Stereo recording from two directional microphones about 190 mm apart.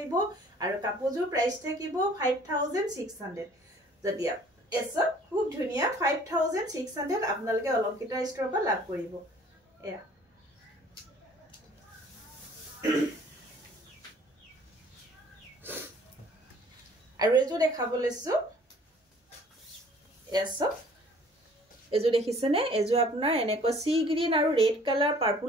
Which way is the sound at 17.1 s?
20° right (ahead or behind).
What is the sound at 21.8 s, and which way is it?
A woman's voice, 30° right (ahead or behind).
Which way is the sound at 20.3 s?
20° right (ahead or behind).